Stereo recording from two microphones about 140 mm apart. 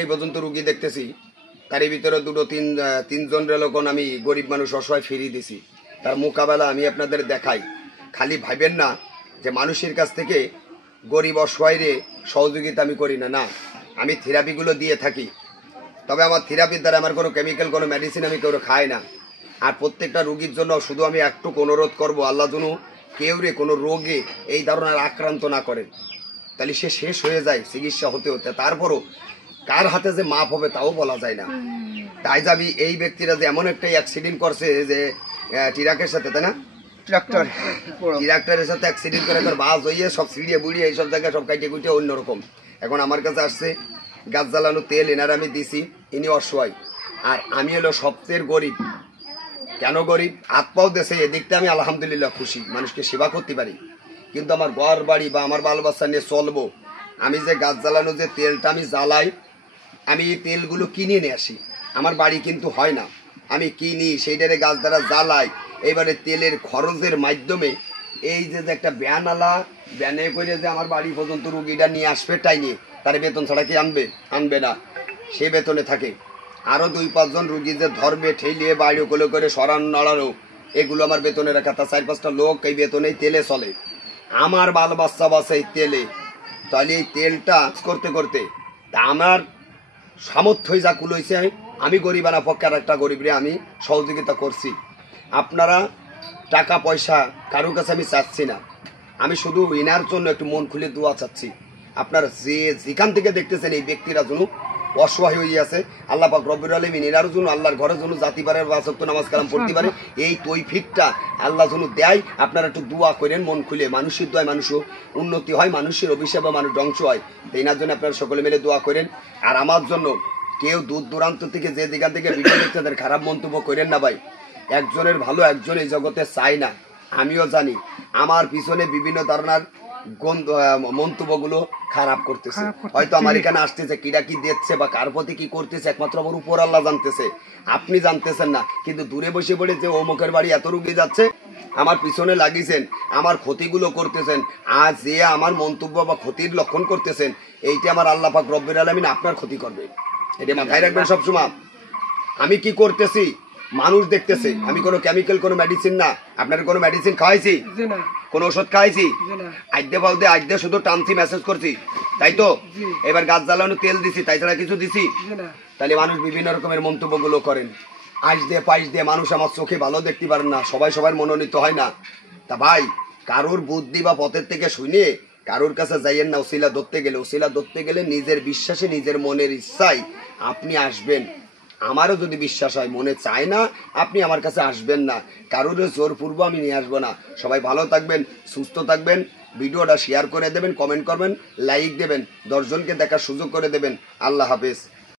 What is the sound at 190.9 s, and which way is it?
A man's voice, 25° left (ahead or behind).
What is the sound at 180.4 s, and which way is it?
A man's voice, 30° left (ahead or behind).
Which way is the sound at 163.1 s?
10° left (ahead or behind).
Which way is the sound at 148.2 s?
30° left (ahead or behind).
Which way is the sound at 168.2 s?
30° left (ahead or behind).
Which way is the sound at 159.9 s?
10° left (ahead or behind).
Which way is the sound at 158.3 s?
10° left (ahead or behind).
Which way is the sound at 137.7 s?
25° left (ahead or behind).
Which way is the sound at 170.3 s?
25° left (ahead or behind).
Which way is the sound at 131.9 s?
30° left (ahead or behind).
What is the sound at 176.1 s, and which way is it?
A man's voice, 25° left (ahead or behind).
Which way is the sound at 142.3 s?
25° left (ahead or behind).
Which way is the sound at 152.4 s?
25° left (ahead or behind).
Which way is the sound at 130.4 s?
25° left (ahead or behind).